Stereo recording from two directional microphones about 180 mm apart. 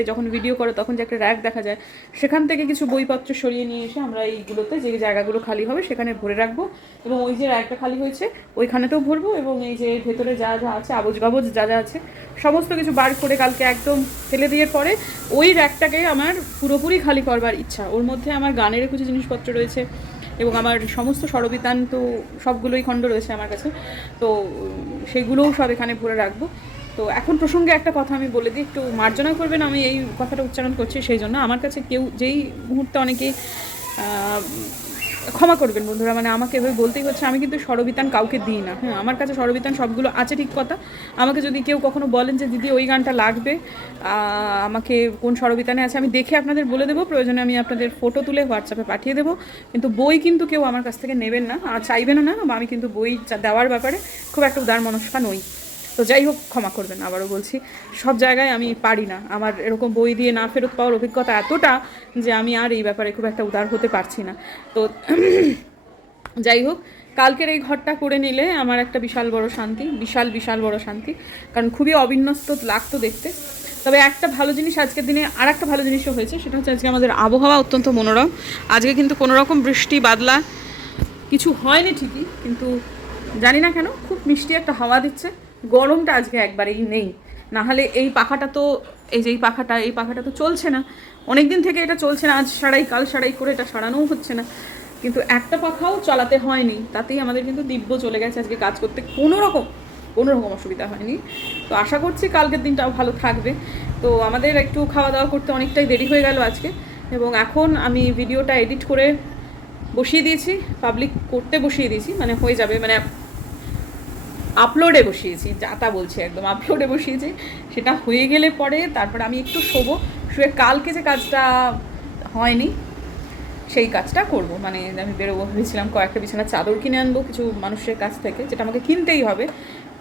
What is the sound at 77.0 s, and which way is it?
A woman's voice, 10° left (ahead or behind).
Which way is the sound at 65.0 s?
20° left (ahead or behind).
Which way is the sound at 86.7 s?
15° left (ahead or behind).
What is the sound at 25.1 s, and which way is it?
Speech, 20° left (ahead or behind).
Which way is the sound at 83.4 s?
15° left (ahead or behind).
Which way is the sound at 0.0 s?
20° left (ahead or behind).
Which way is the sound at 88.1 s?
5° right (ahead or behind).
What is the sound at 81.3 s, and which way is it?
Speech, 60° left (ahead or behind).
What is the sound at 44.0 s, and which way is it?
A woman's voice, 20° left (ahead or behind).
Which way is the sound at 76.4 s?
50° left (ahead or behind).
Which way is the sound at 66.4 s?
20° left (ahead or behind).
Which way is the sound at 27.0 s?
25° left (ahead or behind).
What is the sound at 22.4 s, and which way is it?
A woman's voice, 15° left (ahead or behind).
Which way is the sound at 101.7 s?
20° left (ahead or behind).